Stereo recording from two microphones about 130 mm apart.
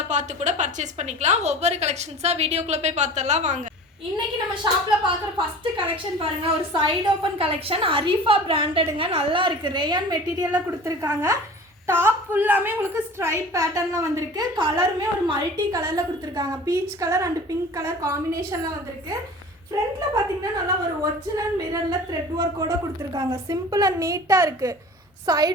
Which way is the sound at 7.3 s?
45° right (ahead or behind).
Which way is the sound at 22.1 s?
30° right (ahead or behind).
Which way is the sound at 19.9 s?
30° right (ahead or behind).